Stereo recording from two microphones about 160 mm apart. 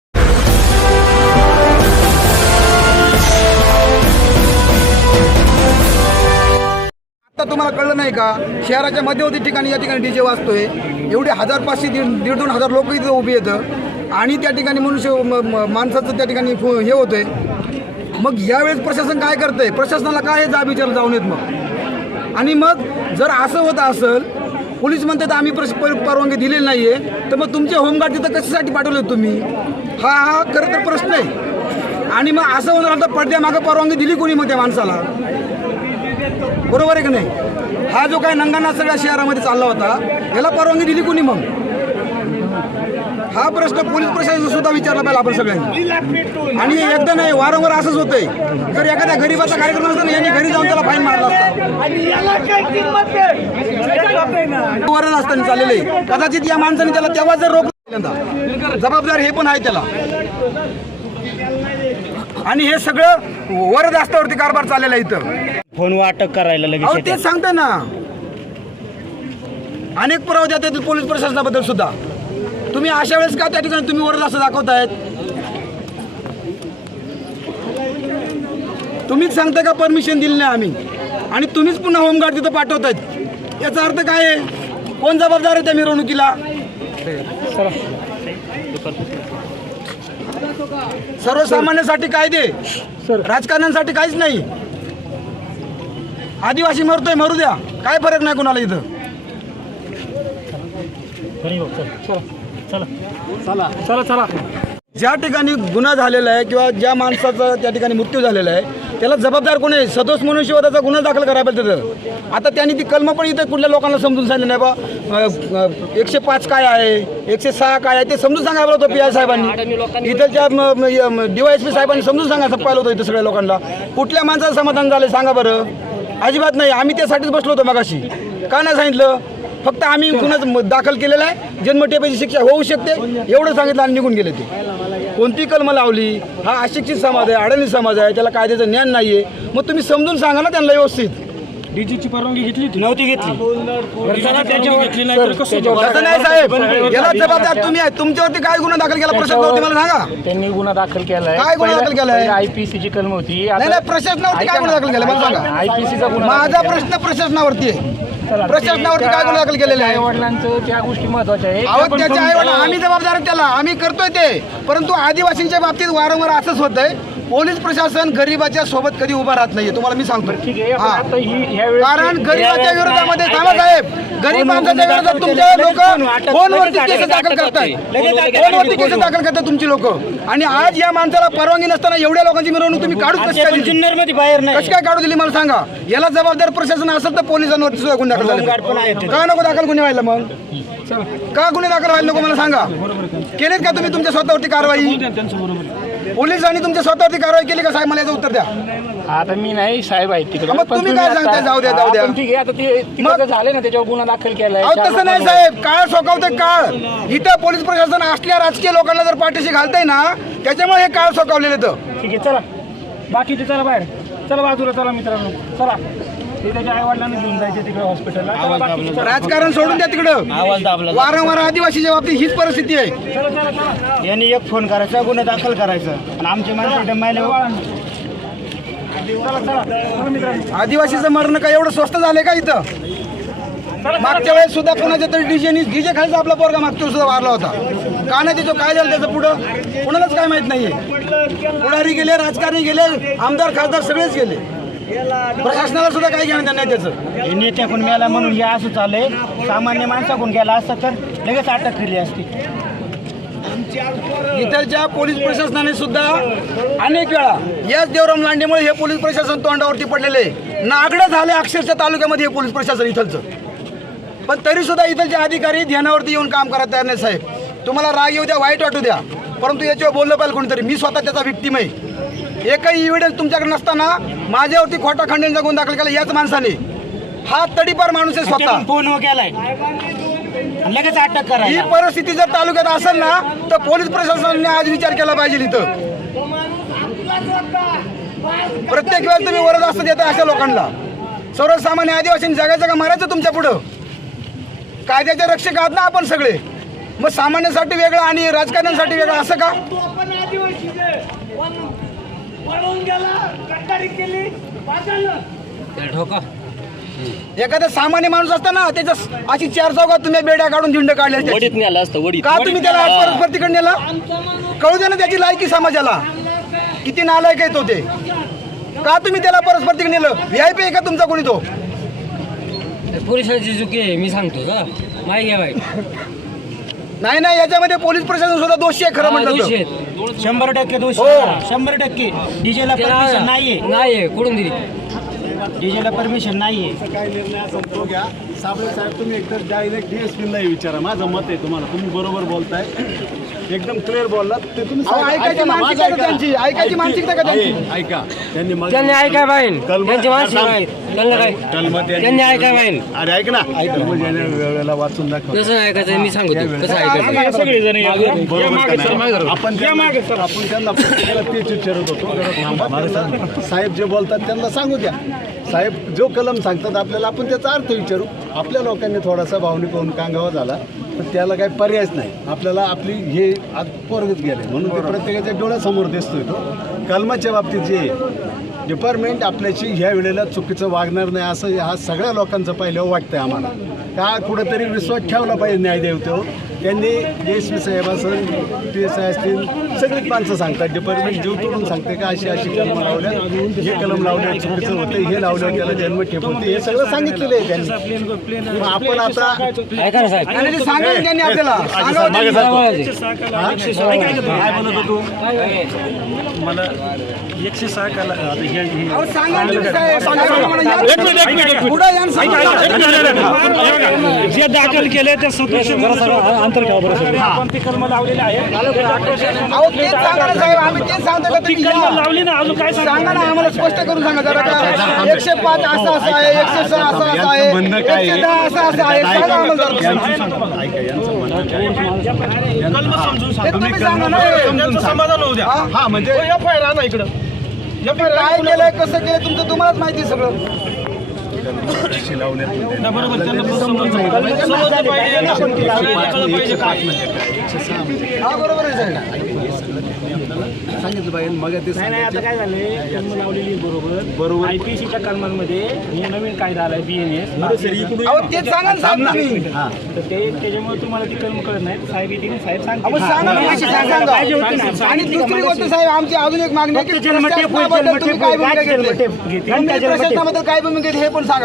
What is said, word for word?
तुम्हाला कळलं नाही का, शहराच्या मध्यवर्ती ठिकाणी या ठिकाणी डीजे वाजतोय, एवढे हजार पाचशे दीड दीड दोन हजार लोक इथं उभी येतं आणि त्या ठिकाणी मनुष्य माणसाचं त्या ठिकाणी हे होतंय. मग यावेळेस प्रशासन काय करतंय, प्रशासनाला काय जाब विचारलं जाऊन येत मग. आणि मग जर असं होत असेल, पोलीस म्हणतात आम्ही परवानगी दिलेली नाही आहे, तर मग तुमचे होमगार्ड तिथं कशासाठी पाठवले तुम्ही, हा हा खरं तर प्रश्न आहे. आणि मग असं होणार तर पडद्यामागं परवानगी दिली कोणी मग त्या माणसाला, बरोबर आहे की नाही. हा जो काय नंगाना सगळ्या शहरामध्ये चालला होता, याला परवानगी दिली कोणी मग, हा प्रश्न पोलीस प्रशासन सुद्धा विचारला पाहिजे आपण सगळ्यांनी. आणि एकदा नाही, वारंवार असंच होतंय. जर एखाद्या गरीबाचा कार्यक्रम असता ना, यांनी घरी जाऊन त्याला फाईन मारला असता, वरच असताना चाललेलं आहे. कदाचित या माणसाने त्याला तेव्हा जर रोखलं, जबाबदार हे पण आहे त्याला. आणि हे सगळं वरद रस्त्यावरती कारभार चाललेला आहे इथं, फोन अटक करायला लगेच तेच सांगते ना. अनेक पुरावे देतात पोलीस प्रशासनाबद्दल सुद्धा. तुम्ही अशा वेळेस का त्या ठिकाणी तुम्ही वरद असं दाखवतायत, तुम्हीच सांगताय का परमिशन दिली नाही आम्ही, आणि तुम्हीच पुन्हा होमगार्ड तिथं पाठवतायत. याचा अर्थ काय आहे, कोण जबाबदार आहे त्या मिरवणुकीला. सर्वसामान्यांसाठी कायदे, राजकारण्यांसाठी काहीच नाही. आदिवासी मरतोय, मरू द्या, काय फरक नाही कोणाला इथं. चला चला चला ज्या ठिकाणी गुन्हा झालेला आहे किंवा ज्या माणसाचा त्या ठिकाणी मृत्यू झालेला आहे, त्याला जबाबदार कोण आहे, सदोष मनुष्यवधाचा गुन्हा दाखल करायला पाहिजे तिथं. आता त्यांनी ती कलम पण इथं कुठल्या लोकांना समजून सांगितलं नाही बा, एकशे पाच काय आहे, एकशे सहा काय आहे ते समजून सांगायला होतं पी आय साहेबांनी, इथलच्या डी वाय एस पी साहेबांनी समजून सांगायचं पाहिलं होतं इथं सगळ्या लोकांना. कुठल्या माणसाचं समाधान झालं सांगा बरं, अजिबात नाही. आम्ही त्यासाठीच बसलो होतो मगाशी, का नाही सांगितलं, फक्त आम्ही गुन्हा दाखल केलेला आहे, जन्मठेपेची शिक्षा होऊ शकते एवढं सांगितलं आणि निघून गेले. ते कोणती कलम लावली, हा अशिक्षित समाज आहे, अडाणी समाज आहे, त्याला कायद्याचं ज्ञान नाही आहे. मग तुम्ही समजून सांगा ना त्यांना व्यवस्थित. डीजीची परवानगी घेतली नव्हती, घेतली तसं नाही साहेब, याला जबाबदार तुम्ही आहे. तुमच्यावरती काय गुन्हा दाखल केला प्रशासनावरती मला सांगा. त्यांनी गुन्हा दाखल केलाय, काय गुन्हा दाखल केलाय, आयपीसीची कलम होती. नाही नाही, प्रशासनावरती काय गुन्हा दाखल केला मला सांगा. आयपीसीचा गुन्हा, माझा प्रश्न प्रशासनावरती आहे. प्रशासनावरती काय गुन्हा दाखल केलेला आहे, वडिलांचं त्या गोष्टी महत्वाच्या आहेत. त्याच्या आई वडील आम्ही जबाबदार आहे, त्याला आम्ही करतोय ते. परंतु आदिवासींच्या बाबतीत वारंवार असंच होतंय, पोलीस प्रशासन गरीबाच्या सोबत कधी उभा राहत नाहीये, तुम्हाला मी सांगतो. कारण गरीबाच्या विरोधामध्ये थांबा साहेब, गरीब माणसाच्या विरोधात तुमच्या लोक फोनवरती केस दाखल करतात, फोनवरती केस दाखल करतात तुमची लोक. आणि आज या माणसाला परवानगी नसताना एवढ्या लोकांची मिरवणूक तुम्ही काढू कशी काय दिली, बाहेर नाही कशी काय काढू दिली मला सांगा. याला जबाबदार प्रशासन असेल तर पोलिसांवरती सुद्धा गुन्हे दाखल झाले, का नको दाखल गुन्हे व्हायला, मग का गुन्हे दाखल व्हायला नको मला सांगा. केलेत का तुम्ही तुमच्या स्वतःवरती कारवाई, पोलिसांनी तुमच्या स्वतःवरती कारवाई केली का साहेब, मला याचं उत्तर द्या. आता मी नाही साहेब आहेत तिकडे, मग तुम्ही काय सांगताय, जाऊ द्या जाऊ द्या ठीक आहे. आता ते मग झाले ना, त्याच्यावर गुन्हा दाखल केलाय. तसं नाही साहेब, काळ सोकावते काळ. इथं पोलीस प्रशासन असल्या राजकीय लोकांना जर पाठीशी घालतंय ना, त्याच्यामुळे हे काळ सोकावलेले. तर ठीक आहे, चला बाकीचे चला बाहेर, चला बाजूला चला मित्रांनो, चला. ते त्याच्या आई वडिलांना घेऊन जायचे तिकडे हॉस्पिटलला. राजकारण सोडून द्या तिकडं. वारंवार आदिवासीच्या बाबतीत हीच परिस्थिती आहे. यांनी एक फोन करायचा, गुन्हा दाखल करायचा, आणि आमची माणसं आदिवासीचं मरण काय एवढं स्वस्त झालंय का इथं. मागच्या वेळेस सुद्धा कोणाच्या तरी डीजेनी डीजे खायचा आपला पोरगा मागच्या सुद्धा वारला होता, का नाही त्याचं काय झालं त्याचं पुढं कोणालाच काय माहित नाहीये. पुढारी गेले, राजकारणी गेले, आमदार खासदार सगळेच गेले, प्रशासनाला सुद्धा काही घेणं नाही त्याचं. नेत्याकडून मिळाला म्हणून हे असं चाललंय, सामान्य माणसाकडून गेला असता तर लगेच अटक केली असती. इथलच्या पोलीस प्रशासनाने सुद्धा अनेक वेळा याच देवराम लांडेमुळे हे पोलीस प्रशासन तोंडावरती पडलेले नागडं झाले अक्षरशः तालुक्यामध्ये हे पोलीस प्रशासन इथलचं, पण तरी सुद्धा इथलचे अधिकारी ध्यानावरती येऊन काम करत तयार नाही. साहेब तुम्हाला राग येऊ द्या, वाईट वाटू द्या, परंतु याच्यावर बोललं पाहिजे कोणीतरी. मी स्वतः त्याचा विक्टीम आहे. एकही इव्हिडन्स तुमच्याकडे नसताना माझ्यावरती खोटा खंडणीचा गुन्हा दाखल केला याच माणसाने. हा तडीपार माणूस आहे स्वतः. फोन केलाय लगेच अटक करा. ही परिस्थिती जर तालुक्यात असेल ना तर पोलीस प्रशासनाने आज विचार केला पाहिजे. इथं प्रत्येक वेळेस तुम्ही वरद असं देता अशा लोकांना. सर्वसामान्य आदिवासी जगायचं का मारायचं तुमच्या पुढं? कायद्याचे रक्षक आहात ना आपण सगळे, मग सामान्यासाठी वेगळं आणि राजकारण्यांसाठी वेगळं असं का? एखादा सामान्य माणूस असता ना त्याच्या अशी चार चौकात तुम्ही बेड्या काढून झिंड काढले असते का? तुम्ही त्याला परस्परतीकडे नेला? कळू दे ना त्याची लायकी समाजाला, किती नालायक आहे तो. ते का तुम्ही त्याला परस्परतीकडे नेलं? व्हीआयपी आहे का तुमचा कोणी? तो पोलिसांची चुकी आहे, मी सांगतो का माहिती आहे. नाही नाही, याच्यामध्ये पोलीस प्रशासन सुद्धा दोषी आहे खरं म्हणलं. शंभर टक्के दोषी, शंभर टक्के. डीजेला परमिशन नाहीये, नाहीये कुठून दिली? डीजेला परमिशन नाहीये. काय निर्णय असेल तो घ्या. साबळे साहेब तुम्ही एकतर डायरेक्ट डीएसपीलाही विचारा. माझं मत आहे तुम्हाला, तुम्ही बरोबर बोलताय, एकदम क्लिअर बोललात. ते तुम्ही ऐकायची मानसिकता त्यांची, ऐकायची मानसिकता का त्यांची? ऐका त्यांनी त्यांनी ऐकाय पाहिजे, त्यांची मानसिकता त्यांनी ऐकाय पाहिजे. अरे ऐक ना, वेळेला वाचून दाखव कसं ऐकायचं मी सांगतो. कसं ऐकायचं सगळेजण आपण आपण त्यांना तेच विचारत होतो. साहेब जे बोलतात त्यांना सांगू द्या. साहेब जो कलम सांगतात आपल्याला आपण त्याचा अर्थ विचारू. आपल्या लोकांनी थोडासा भावनिक होऊन कांगावा झाला तर त्याला काही पर्यायच नाही. आपल्याला आपली हे आज पोरगत गेले म्हणून ते प्रत्येकाच्या डोळ्यासमोर दिसतोय. तो कलमाच्या बाबतीत जे डिपार्टमेंट आपल्याशी ह्या वेळेला चुकीचं वागणार नाही असं हा सगळ्या लोकांचं पहिल्यावर वाटतंय आम्हाला. का कुठंतरी विश्वास ठेवला पाहिजे न्यायदेवतेवर. त्यांनी डी एस पी साहेब असेल, टी एस आय असतील, सगळीच माणसं सांगतात. डिपार्टमेंट जीव तोडून सांगते का अशी अशी कलम लावल्या, हे कलम लावल्या चुकीचं होतं, हे लावल्यावर त्याला जन्मठेप होते, हे सगळं सांगितलेलं आहे त्यांनी. आपण आता मला एकशे सहा कला जे दाखल केले ते अंतर आपण ती कलम लावलेली आहे. लावली ना अजून काय सांगा ना आम्हाला स्पष्ट करून सांगा जरा. एकशे पाच असं असं आहे, एकशे सहा असं असं आहे, एकशे दहा असं असं आहे. सांगा आम्हाला समाधान होऊ द्या. हा म्हणजे एफ आय आर ना इकडं काय केलंय कसं केलंय तुमचं तुम्हालाच माहिती सगळं. हा बरोबर आहे सांगितलं पाहिजे. मग ते नाही आता काय झालंय कलम लावलेली बरोबर बरोबर आय पी सीच्या कलमांमध्ये नवीन कायदा आलाय बी एन एस. तेच सांगा ना तर ते त्याच्यामुळे तुम्हाला ती कलम कळत नाही. साहेब येते साहेब सांगा. आणि दुसरी गोष्ट साहेब आमची अजून एक मागणी प्रशासनाबद्दल काय भूमिका घेतली हे पण सांगा.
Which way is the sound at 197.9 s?
10° right (ahead or behind).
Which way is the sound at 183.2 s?
45° left (ahead or behind).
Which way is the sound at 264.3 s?
10° left (ahead or behind).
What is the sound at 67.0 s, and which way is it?
A man's voice, 15° left (ahead or behind).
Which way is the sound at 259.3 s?
10° left (ahead or behind).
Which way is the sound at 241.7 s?
5° right (ahead or behind).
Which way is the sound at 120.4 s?
15° left (ahead or behind).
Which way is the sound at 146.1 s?
10° left (ahead or behind).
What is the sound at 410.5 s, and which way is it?
Speech, 25° right (ahead or behind).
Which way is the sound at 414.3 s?
50° left (ahead or behind).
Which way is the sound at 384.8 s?
15° left (ahead or behind).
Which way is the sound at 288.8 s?
15° left (ahead or behind).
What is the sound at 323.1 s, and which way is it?
A man's voice, 75° left (ahead or behind).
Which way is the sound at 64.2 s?
5° right (ahead or behind).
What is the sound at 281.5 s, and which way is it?
A man's voice, 10° left (ahead or behind).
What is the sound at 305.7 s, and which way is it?
Speech, 75° left (ahead or behind).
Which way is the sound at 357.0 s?
45° right (ahead or behind).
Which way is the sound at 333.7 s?
65° left (ahead or behind).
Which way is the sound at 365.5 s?
20° left (ahead or behind).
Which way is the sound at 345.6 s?
35° left (ahead or behind).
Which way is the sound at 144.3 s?
60° left (ahead or behind).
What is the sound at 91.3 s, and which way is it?
Speech, centre (ahead or behind).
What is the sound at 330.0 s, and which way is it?
A man's voice, 50° left (ahead or behind).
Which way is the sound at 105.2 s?
15° left (ahead or behind).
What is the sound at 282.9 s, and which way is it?
A man's voice, 15° left (ahead or behind).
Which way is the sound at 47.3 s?
Centre (ahead or behind).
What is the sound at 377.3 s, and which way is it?
A man's voice, 15° left (ahead or behind).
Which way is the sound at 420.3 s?
Centre (ahead or behind).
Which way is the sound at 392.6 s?
50° left (ahead or behind).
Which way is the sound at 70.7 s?
5° left (ahead or behind).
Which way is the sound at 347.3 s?
25° left (ahead or behind).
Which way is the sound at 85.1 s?
5° left (ahead or behind).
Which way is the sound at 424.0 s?
Centre (ahead or behind).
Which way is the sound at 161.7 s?
Centre (ahead or behind).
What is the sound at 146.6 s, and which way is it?
A man's voice, 30° left (ahead or behind).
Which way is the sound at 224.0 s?
25° left (ahead or behind).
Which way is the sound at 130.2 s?
15° left (ahead or behind).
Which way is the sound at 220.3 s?
40° left (ahead or behind).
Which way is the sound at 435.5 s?
5° right (ahead or behind).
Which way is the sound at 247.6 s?
25° left (ahead or behind).